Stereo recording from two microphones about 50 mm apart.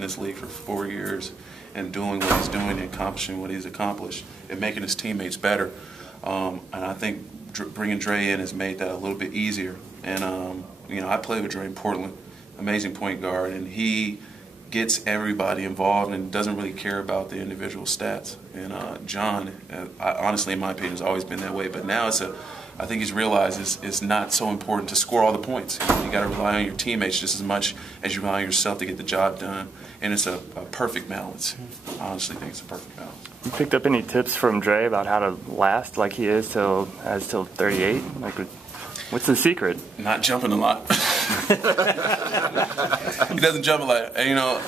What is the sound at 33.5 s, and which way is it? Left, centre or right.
Speech, right.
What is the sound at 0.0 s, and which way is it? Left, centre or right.
Speech, centre.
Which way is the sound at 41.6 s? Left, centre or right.
Right.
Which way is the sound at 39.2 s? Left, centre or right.
Right.